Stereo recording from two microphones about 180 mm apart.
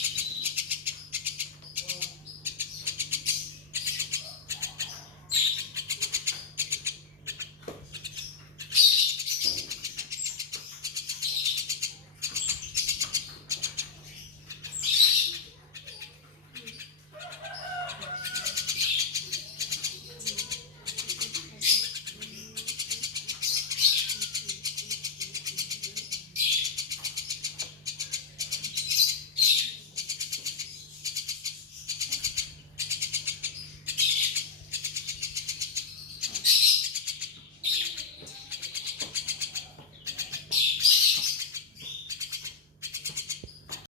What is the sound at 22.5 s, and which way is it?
Bird, 20° right (ahead or behind).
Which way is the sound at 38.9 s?
10° right (ahead or behind).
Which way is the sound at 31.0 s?
20° right (ahead or behind).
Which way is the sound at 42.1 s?
20° right (ahead or behind).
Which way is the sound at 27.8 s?
20° right (ahead or behind).